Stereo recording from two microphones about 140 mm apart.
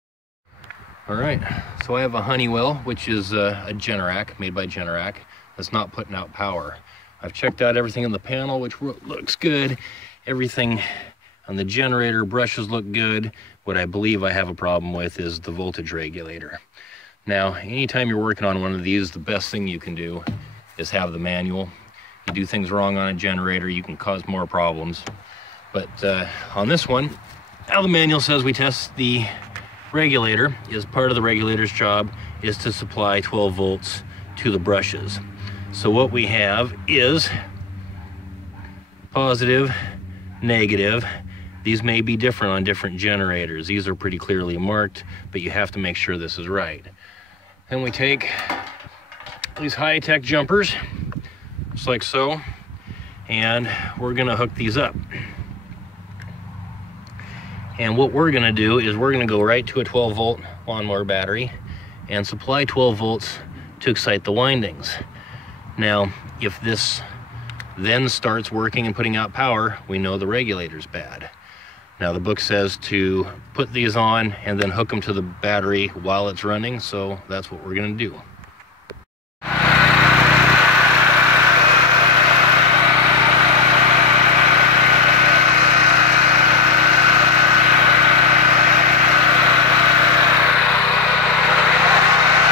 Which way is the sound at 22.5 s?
30° left (ahead or behind).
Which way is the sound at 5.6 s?
10° left (ahead or behind).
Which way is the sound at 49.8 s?
5° left (ahead or behind).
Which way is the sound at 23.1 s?
15° left (ahead or behind).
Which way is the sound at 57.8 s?
Centre (ahead or behind).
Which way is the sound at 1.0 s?
15° left (ahead or behind).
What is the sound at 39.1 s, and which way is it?
Speech, 15° left (ahead or behind).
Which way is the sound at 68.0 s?
10° left (ahead or behind).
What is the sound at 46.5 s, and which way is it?
Speech, 5° left (ahead or behind).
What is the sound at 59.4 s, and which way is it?
Speech, 15° left (ahead or behind).